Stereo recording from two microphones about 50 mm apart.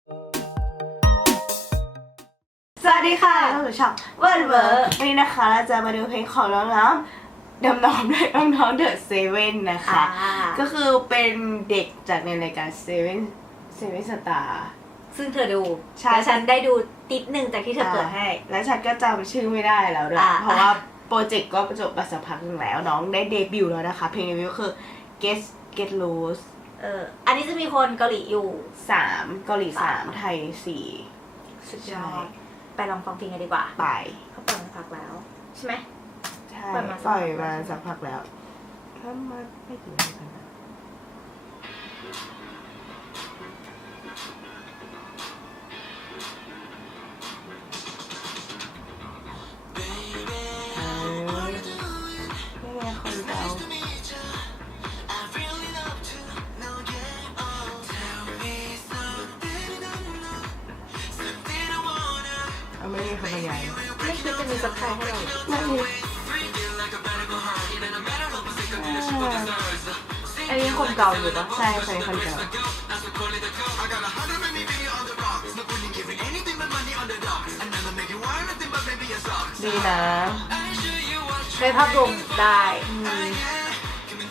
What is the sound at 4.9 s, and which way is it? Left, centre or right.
A woman's voice, centre.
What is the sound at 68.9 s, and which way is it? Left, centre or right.
Music, centre.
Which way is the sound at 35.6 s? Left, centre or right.
Centre.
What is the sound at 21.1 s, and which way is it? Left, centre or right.
A woman's voice, centre.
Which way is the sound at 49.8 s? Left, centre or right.
Centre.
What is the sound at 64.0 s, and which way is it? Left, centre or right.
Music, centre.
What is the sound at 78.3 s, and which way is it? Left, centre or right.
Music, centre.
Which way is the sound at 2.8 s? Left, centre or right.
Centre.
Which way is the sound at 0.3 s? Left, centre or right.
Centre.